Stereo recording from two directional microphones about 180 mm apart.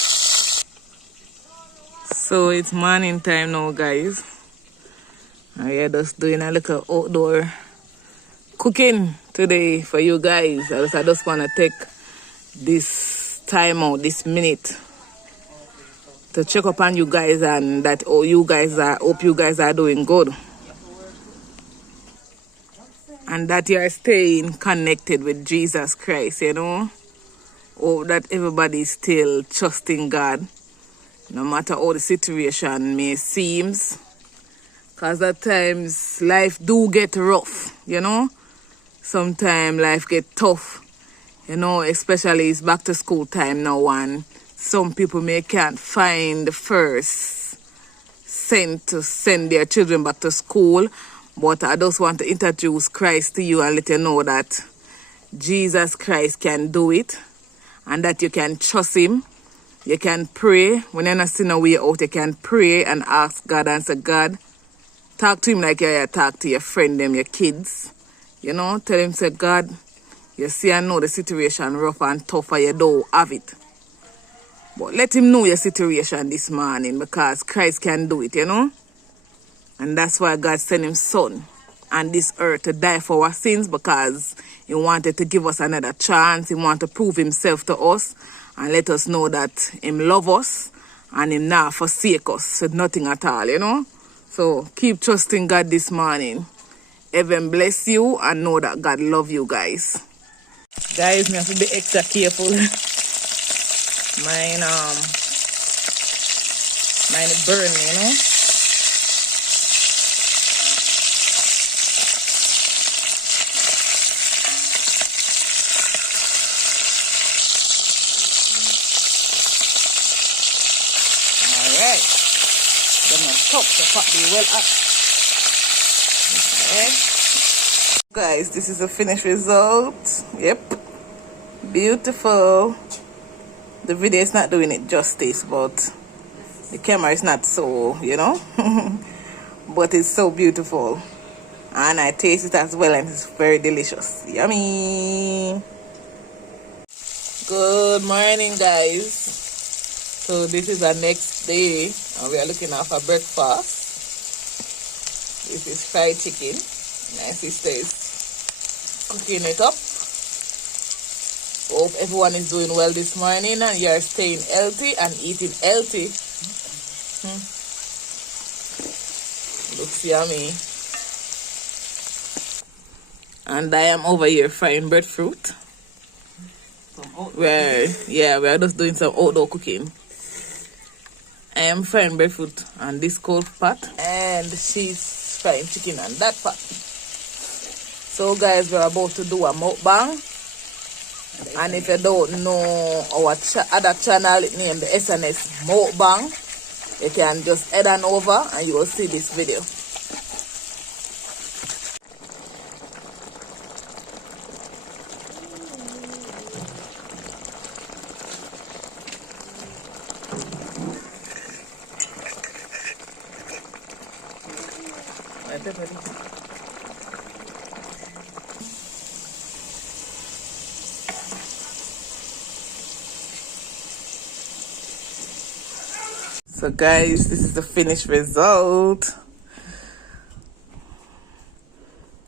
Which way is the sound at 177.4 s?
35° right (ahead or behind).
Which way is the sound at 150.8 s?
30° right (ahead or behind).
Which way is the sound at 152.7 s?
35° right (ahead or behind).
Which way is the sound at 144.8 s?
75° right (ahead or behind).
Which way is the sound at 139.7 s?
25° right (ahead or behind).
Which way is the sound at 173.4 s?
25° right (ahead or behind).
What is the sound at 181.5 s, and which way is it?
Speech, 30° right (ahead or behind).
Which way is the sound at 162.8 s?
25° right (ahead or behind).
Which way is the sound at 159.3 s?
30° right (ahead or behind).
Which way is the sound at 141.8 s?
20° right (ahead or behind).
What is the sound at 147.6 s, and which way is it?
A woman's voice, 30° right (ahead or behind).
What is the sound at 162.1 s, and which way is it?
A woman's voice, 30° right (ahead or behind).